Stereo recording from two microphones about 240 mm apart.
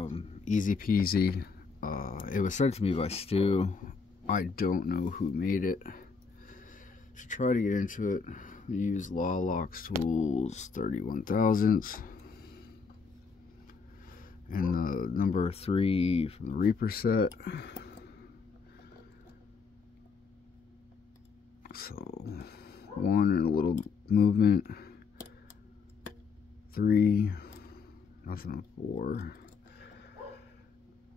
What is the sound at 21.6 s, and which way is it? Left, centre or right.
Speech, left.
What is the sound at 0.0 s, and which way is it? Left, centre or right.
Speech, left.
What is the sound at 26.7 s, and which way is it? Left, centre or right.
Speech, left.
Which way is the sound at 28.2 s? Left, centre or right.
Left.